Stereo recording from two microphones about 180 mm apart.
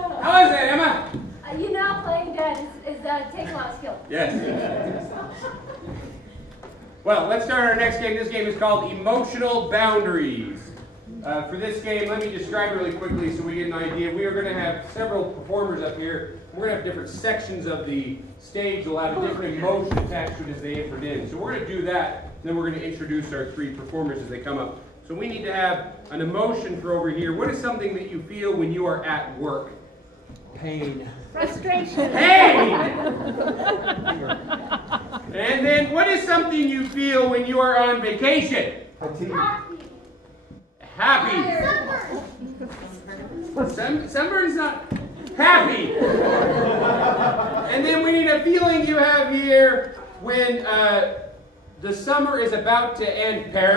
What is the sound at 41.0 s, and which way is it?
A man's voice, 5° left (ahead or behind).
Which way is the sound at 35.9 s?
5° left (ahead or behind).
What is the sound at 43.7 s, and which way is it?
A man's voice, 15° left (ahead or behind).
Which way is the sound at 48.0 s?
20° left (ahead or behind).